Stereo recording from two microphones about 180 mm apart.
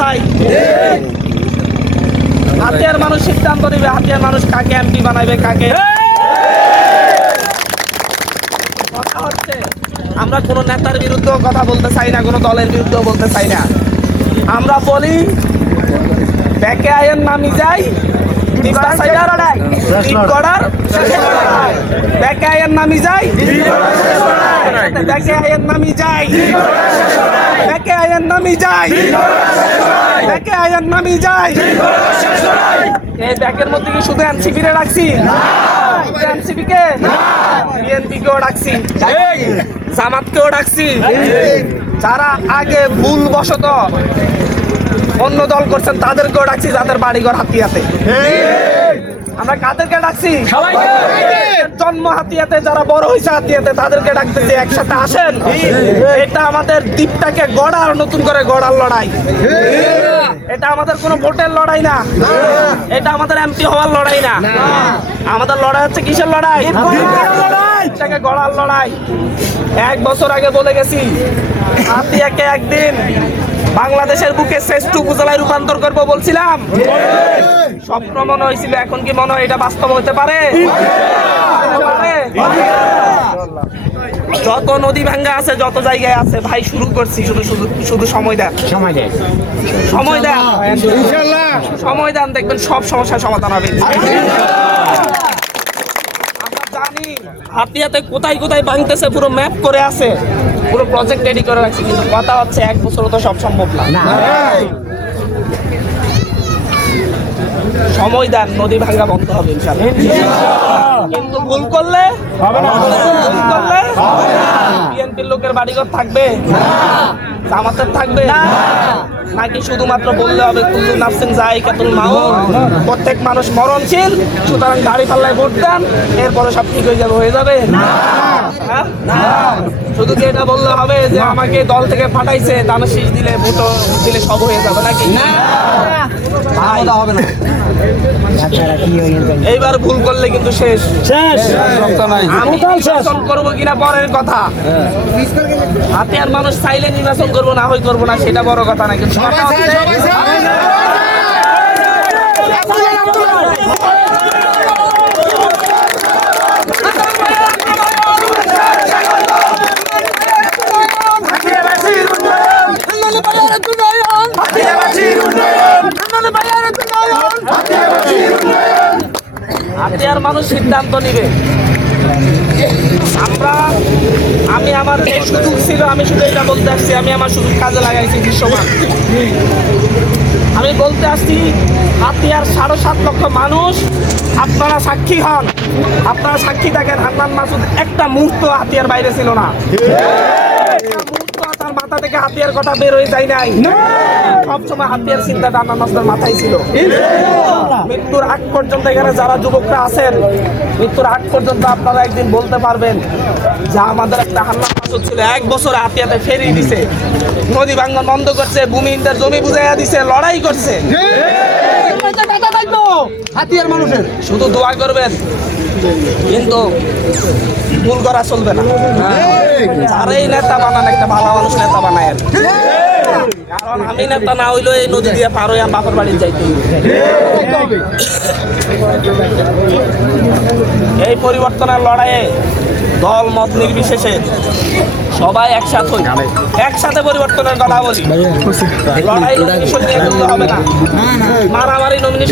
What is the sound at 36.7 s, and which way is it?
Speech, centre (ahead or behind).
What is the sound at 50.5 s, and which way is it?
Speech, 20° left (ahead or behind).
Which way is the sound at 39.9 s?
Centre (ahead or behind).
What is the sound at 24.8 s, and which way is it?
Speech, centre (ahead or behind).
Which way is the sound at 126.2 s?
5° left (ahead or behind).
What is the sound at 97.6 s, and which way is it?
A man's voice, centre (ahead or behind).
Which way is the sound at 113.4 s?
5° left (ahead or behind).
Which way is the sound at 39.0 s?
20° left (ahead or behind).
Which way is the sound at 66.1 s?
5° left (ahead or behind).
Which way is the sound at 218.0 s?
Centre (ahead or behind).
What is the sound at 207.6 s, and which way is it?
Speech, centre (ahead or behind).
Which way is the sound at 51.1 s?
65° left (ahead or behind).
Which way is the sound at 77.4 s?
70° left (ahead or behind).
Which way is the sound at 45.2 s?
Centre (ahead or behind).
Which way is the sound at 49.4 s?
Centre (ahead or behind).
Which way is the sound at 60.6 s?
Centre (ahead or behind).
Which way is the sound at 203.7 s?
10° left (ahead or behind).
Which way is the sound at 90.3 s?
70° left (ahead or behind).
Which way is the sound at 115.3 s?
5° left (ahead or behind).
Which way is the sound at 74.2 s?
Centre (ahead or behind).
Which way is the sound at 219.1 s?
65° left (ahead or behind).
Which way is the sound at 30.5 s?
Centre (ahead or behind).